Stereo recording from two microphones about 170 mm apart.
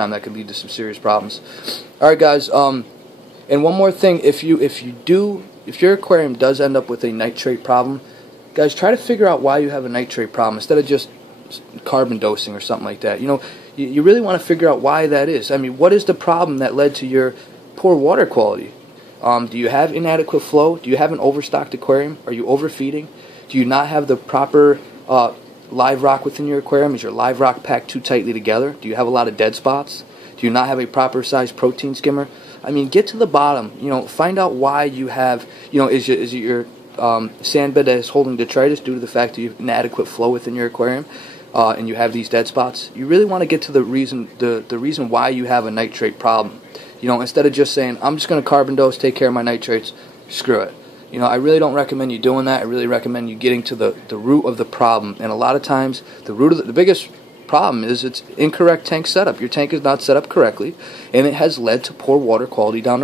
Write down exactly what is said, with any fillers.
that could lead to some serious problems. All right, guys. Um, and one more thing: if you if you do if your aquarium does end up with a nitrate problem, guys, try to figure out why you have a nitrate problem instead of just carbon dosing or something like that. You know, you, you really want to figure out why that is. I mean, what is the problem that led to your poor water quality? Um, do you have inadequate flow? Do you have an overstocked aquarium? Are you overfeeding? Do you not have the proper uh, live rock within your aquarium? Is your live rock packed too tightly together? Do you have a lot of dead spots? Do you not have a proper size protein skimmer? I mean, get to the bottom. You know, find out why you have, you know, is, is it your um, sand bed that is holding detritus due to the fact that you have inadequate flow within your aquarium uh, and you have these dead spots? You really want to get to the reason, the, the reason why you have a nitrate problem. You know, instead of just saying, I'm just going to carbon dose, take care of my nitrates, screw it. You know, I really don't recommend you doing that. I really recommend you getting to the, the root of the problem. And a lot of times, the root of the, the biggest problem is it's incorrect tank setup. Your tank is not set up correctly, and it has led to poor water quality down the road.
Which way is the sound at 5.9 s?
25° right (ahead or behind).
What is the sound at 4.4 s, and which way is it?
Speech, 70° right (ahead or behind).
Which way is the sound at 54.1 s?
25° right (ahead or behind).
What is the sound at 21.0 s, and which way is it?
A man's voice, 30° right (ahead or behind).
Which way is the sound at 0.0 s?
25° right (ahead or behind).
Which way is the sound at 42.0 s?
30° right (ahead or behind).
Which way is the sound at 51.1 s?
30° right (ahead or behind).